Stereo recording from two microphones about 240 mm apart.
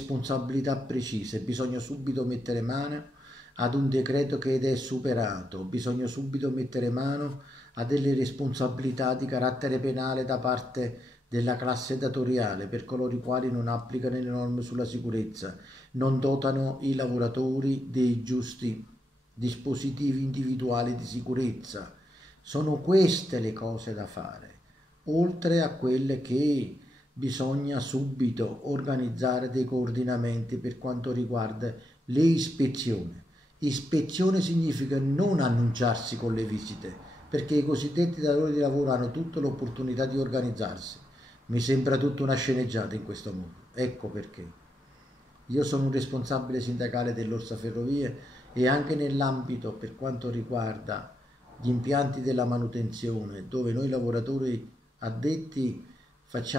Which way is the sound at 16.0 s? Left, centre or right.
Centre.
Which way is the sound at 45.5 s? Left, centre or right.
Centre.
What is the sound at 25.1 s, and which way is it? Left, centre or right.
Speech, centre.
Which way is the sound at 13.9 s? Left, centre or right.
Centre.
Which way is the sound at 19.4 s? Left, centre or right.
Centre.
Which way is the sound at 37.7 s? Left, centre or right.
Centre.